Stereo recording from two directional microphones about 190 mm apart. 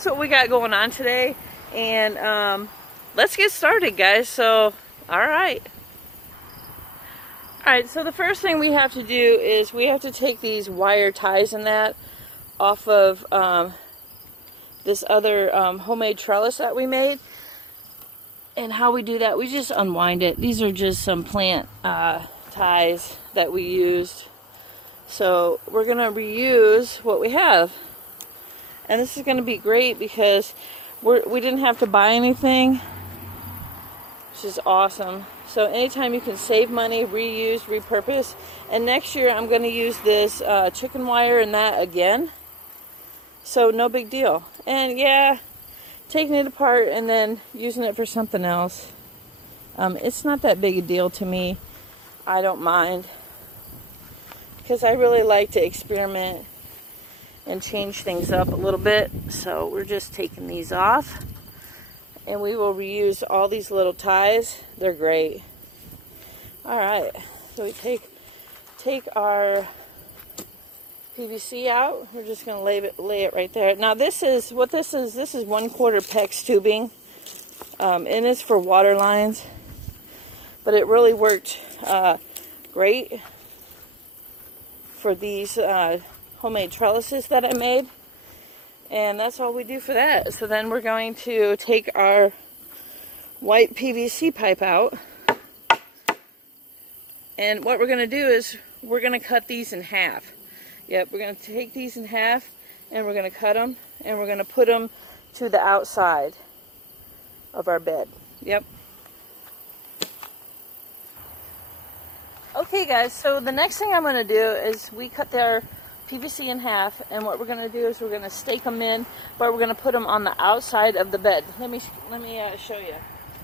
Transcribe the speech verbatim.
That's what we got going on today, and um, let's get started, guys. So, all right. All right, so the first thing we have to do is we have to take these wire ties and that off of um, this other um, homemade trellis that we made. And how we do that, we just unwind it. These are just some plant uh, ties that we used. So we're going to reuse what we have. And this is going to be great because we're, we didn't have to buy anything, which is awesome. So anytime you can save money, reuse, repurpose. And next year I'm going to use this uh, chicken wire and that again. So no big deal. And yeah, taking it apart and then using it for something else, um, it's not that big a deal to me. I don't mind, because I really like to experiment and change things up a little bit. So we're just taking these off, and we will reuse all these little ties. They're great. All right, so we take take our P V C out. We're just going to lay it lay it right there. Now this is what this is. This is one quarter PEX tubing, um, and it's for water lines. But it really worked uh, great for these uh, homemade trellises that I made. And that's all we do for that. So then we're going to take our white P V C pipe out. And what we're going to do is we're going to cut these in half. Yep, we're going to take these in half and we're going to cut them and we're going to put them to the outside of our bed. Yep. Okay guys, so the next thing I'm going to do is we cut their P V C in half, and what we're going to do is we're going to stake them in, but we're going to put them on the outside of the bed. Let me let me uh, show you.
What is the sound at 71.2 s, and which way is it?
Speech, 25° right (ahead or behind).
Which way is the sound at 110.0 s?
30° left (ahead or behind).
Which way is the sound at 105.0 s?
20° right (ahead or behind).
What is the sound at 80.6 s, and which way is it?
Speech, 25° right (ahead or behind).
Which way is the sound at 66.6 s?
30° right (ahead or behind).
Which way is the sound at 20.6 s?
30° right (ahead or behind).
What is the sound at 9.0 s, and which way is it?
Speech, 40° right (ahead or behind).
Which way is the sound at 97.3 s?
50° right (ahead or behind).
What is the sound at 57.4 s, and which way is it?
Speech, 20° right (ahead or behind).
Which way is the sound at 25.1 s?
25° right (ahead or behind).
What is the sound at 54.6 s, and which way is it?
Speech, 35° right (ahead or behind).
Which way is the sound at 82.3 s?
35° right (ahead or behind).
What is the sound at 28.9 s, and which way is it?
Speech, 45° right (ahead or behind).